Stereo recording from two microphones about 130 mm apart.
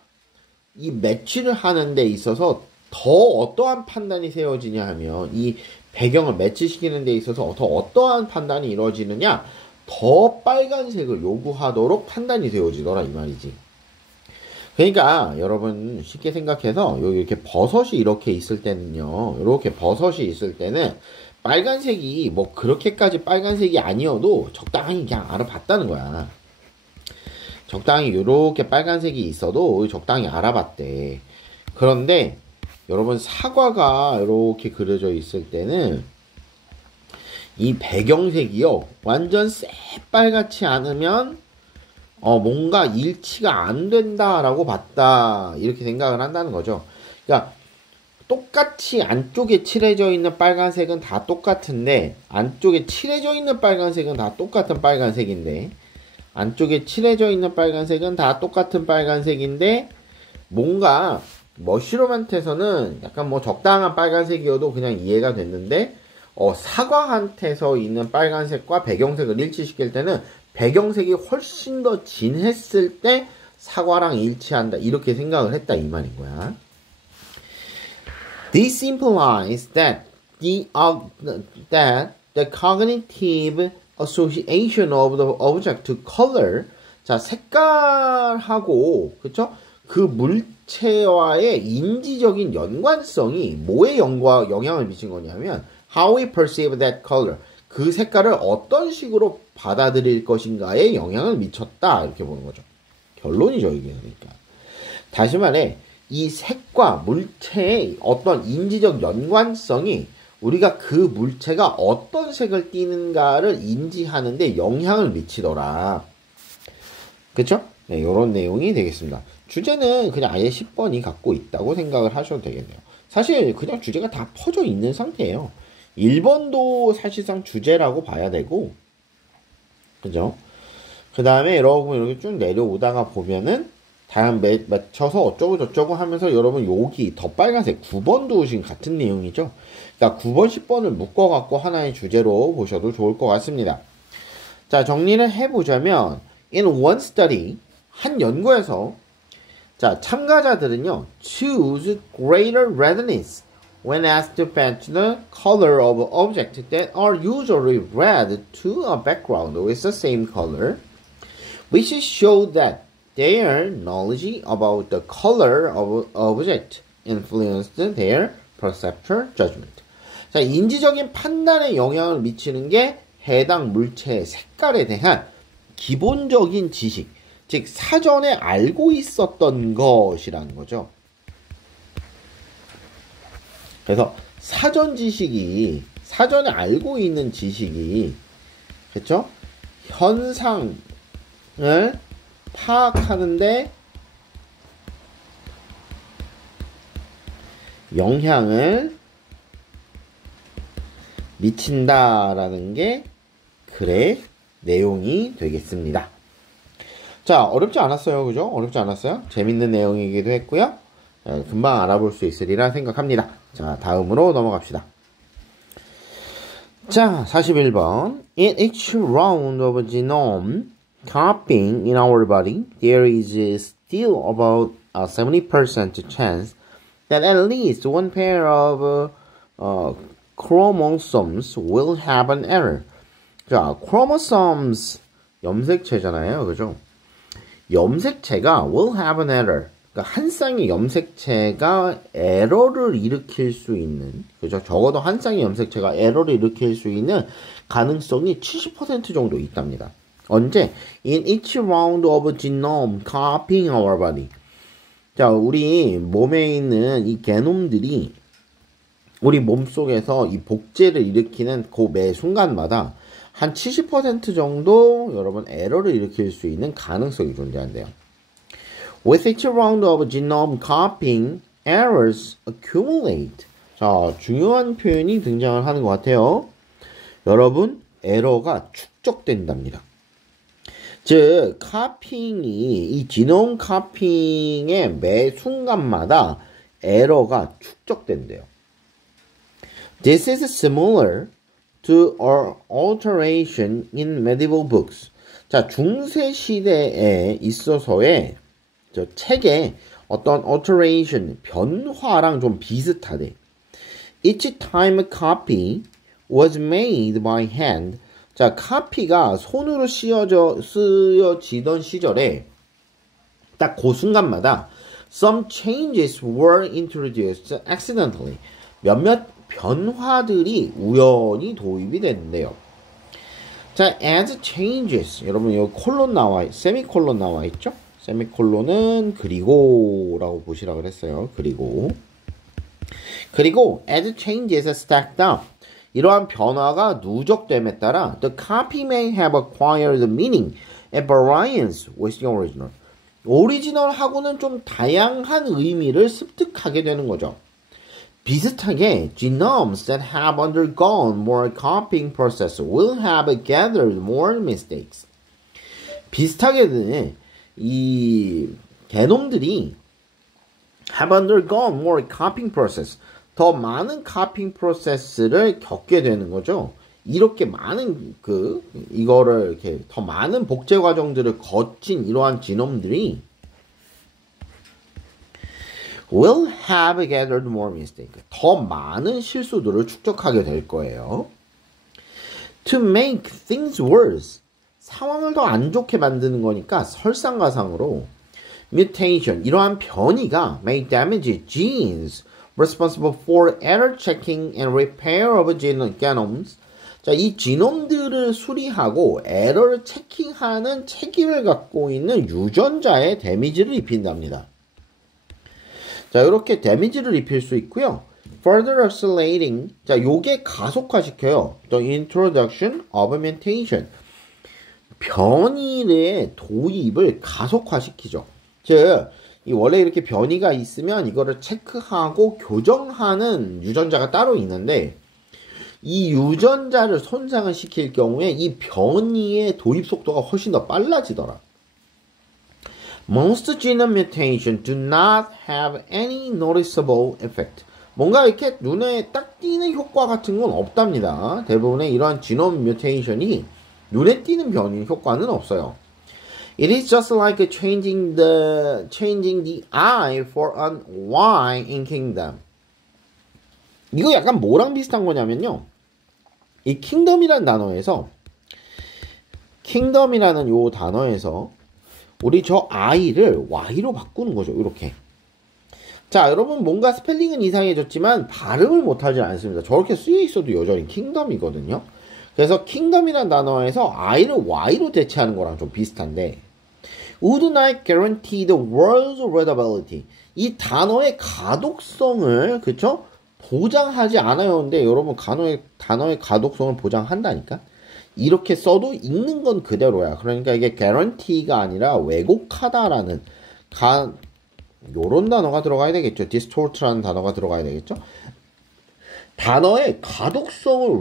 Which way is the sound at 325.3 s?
45° right (ahead or behind).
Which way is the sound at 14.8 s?
40° right (ahead or behind).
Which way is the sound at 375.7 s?
35° right (ahead or behind).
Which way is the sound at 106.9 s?
25° right (ahead or behind).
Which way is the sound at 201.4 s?
35° right (ahead or behind).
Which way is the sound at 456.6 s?
40° right (ahead or behind).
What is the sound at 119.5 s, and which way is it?
Speech, 55° right (ahead or behind).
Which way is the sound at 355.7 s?
35° right (ahead or behind).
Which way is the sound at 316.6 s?
45° right (ahead or behind).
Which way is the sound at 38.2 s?
50° right (ahead or behind).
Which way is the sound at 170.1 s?
30° right (ahead or behind).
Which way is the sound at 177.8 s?
50° right (ahead or behind).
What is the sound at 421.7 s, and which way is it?
Speech, 25° right (ahead or behind).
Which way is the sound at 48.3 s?
30° right (ahead or behind).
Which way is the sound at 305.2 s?
40° right (ahead or behind).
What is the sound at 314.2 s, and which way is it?
Speech, 40° right (ahead or behind).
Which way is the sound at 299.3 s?
35° right (ahead or behind).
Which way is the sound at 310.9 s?
45° right (ahead or behind).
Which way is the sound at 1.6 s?
55° right (ahead or behind).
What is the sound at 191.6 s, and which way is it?
Speech, 35° right (ahead or behind).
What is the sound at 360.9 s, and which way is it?
Speech, 25° right (ahead or behind).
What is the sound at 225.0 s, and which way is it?
Speech, 30° right (ahead or behind).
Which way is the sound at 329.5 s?
40° right (ahead or behind).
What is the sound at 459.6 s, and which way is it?
Speech, 35° right (ahead or behind).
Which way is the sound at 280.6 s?
30° right (ahead or behind).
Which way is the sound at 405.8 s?
40° right (ahead or behind).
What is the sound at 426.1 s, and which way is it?
Speech, 25° right (ahead or behind).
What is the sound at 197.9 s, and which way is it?
Speech, 35° right (ahead or behind).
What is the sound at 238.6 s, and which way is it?
A woman's voice, 20° right (ahead or behind).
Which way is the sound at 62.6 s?
45° right (ahead or behind).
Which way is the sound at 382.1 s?
30° right (ahead or behind).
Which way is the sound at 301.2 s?
45° right (ahead or behind).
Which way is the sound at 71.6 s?
20° right (ahead or behind).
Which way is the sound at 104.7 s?
45° right (ahead or behind).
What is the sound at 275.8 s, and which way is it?
Speech, 30° right (ahead or behind).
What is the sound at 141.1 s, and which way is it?
Speech, 40° right (ahead or behind).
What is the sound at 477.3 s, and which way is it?
Speech, 45° right (ahead or behind).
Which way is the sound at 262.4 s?
25° right (ahead or behind).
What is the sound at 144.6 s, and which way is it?
Speech, 30° right (ahead or behind).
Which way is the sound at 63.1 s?
20° right (ahead or behind).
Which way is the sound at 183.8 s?
40° right (ahead or behind).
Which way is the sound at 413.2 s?
35° right (ahead or behind).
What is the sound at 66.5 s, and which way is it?
Speech, 15° right (ahead or behind).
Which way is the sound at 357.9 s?
35° right (ahead or behind).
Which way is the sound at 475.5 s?
30° right (ahead or behind).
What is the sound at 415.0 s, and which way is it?
Speech, 15° right (ahead or behind).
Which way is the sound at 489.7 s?
40° right (ahead or behind).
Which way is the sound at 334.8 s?
35° right (ahead or behind).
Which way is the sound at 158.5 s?
25° right (ahead or behind).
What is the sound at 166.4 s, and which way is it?
Speech, 45° right (ahead or behind).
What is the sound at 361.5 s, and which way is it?
Speech, 15° right (ahead or behind).